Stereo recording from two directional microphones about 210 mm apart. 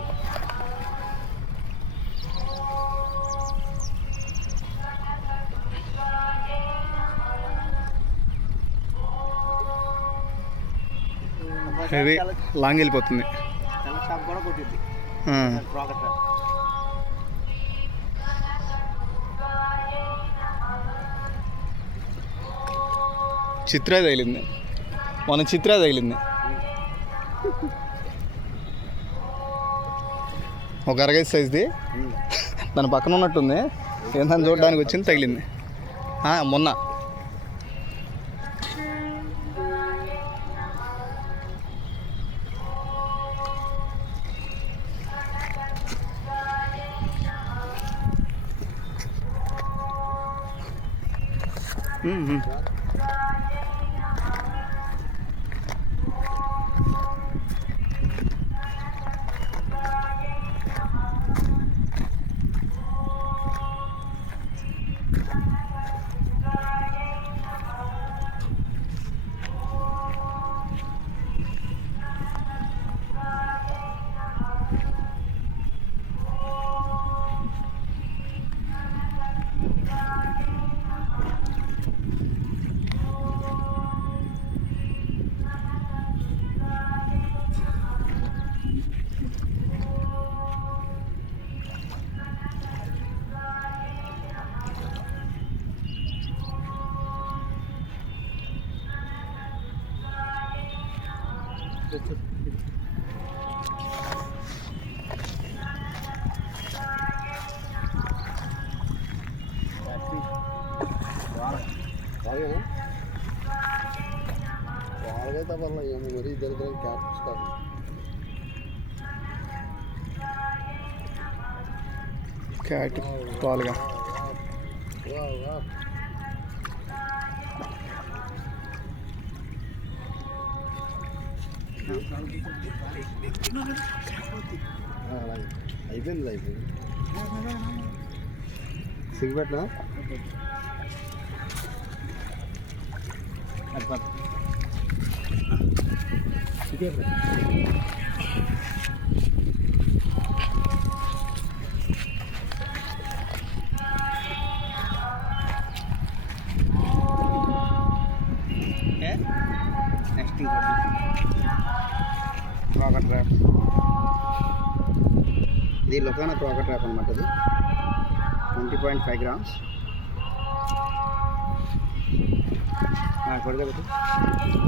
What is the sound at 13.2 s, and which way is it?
Vehicle, 20° left (ahead or behind).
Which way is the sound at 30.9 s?
Centre (ahead or behind).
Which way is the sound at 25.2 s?
Centre (ahead or behind).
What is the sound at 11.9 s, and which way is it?
Speech, 10° right (ahead or behind).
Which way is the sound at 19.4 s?
20° left (ahead or behind).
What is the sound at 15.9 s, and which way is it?
Boat, 25° left (ahead or behind).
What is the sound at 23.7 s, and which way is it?
A man's voice, 5° right (ahead or behind).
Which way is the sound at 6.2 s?
25° left (ahead or behind).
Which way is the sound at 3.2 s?
20° left (ahead or behind).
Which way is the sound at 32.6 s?
5° left (ahead or behind).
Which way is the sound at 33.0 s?
15° left (ahead or behind).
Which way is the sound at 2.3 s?
20° left (ahead or behind).